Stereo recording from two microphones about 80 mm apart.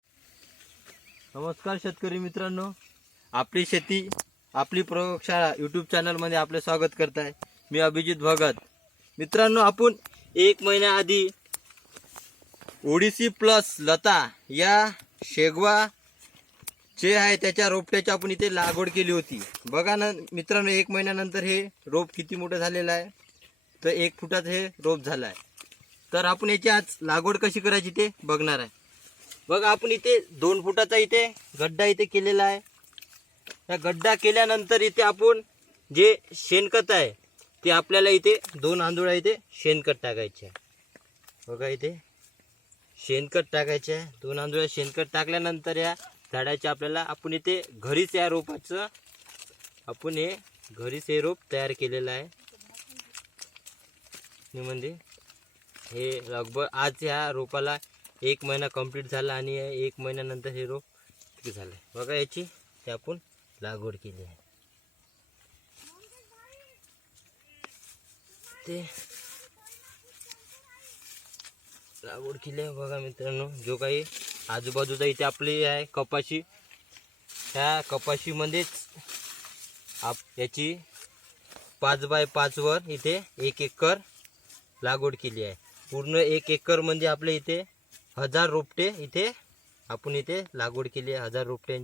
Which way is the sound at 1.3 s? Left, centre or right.
Centre.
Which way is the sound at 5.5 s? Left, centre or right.
Left.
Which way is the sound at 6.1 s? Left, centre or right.
Left.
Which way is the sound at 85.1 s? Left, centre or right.
Left.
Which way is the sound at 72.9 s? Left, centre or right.
Centre.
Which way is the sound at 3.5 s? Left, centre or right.
Centre.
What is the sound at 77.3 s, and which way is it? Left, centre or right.
Speech, centre.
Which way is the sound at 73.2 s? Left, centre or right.
Left.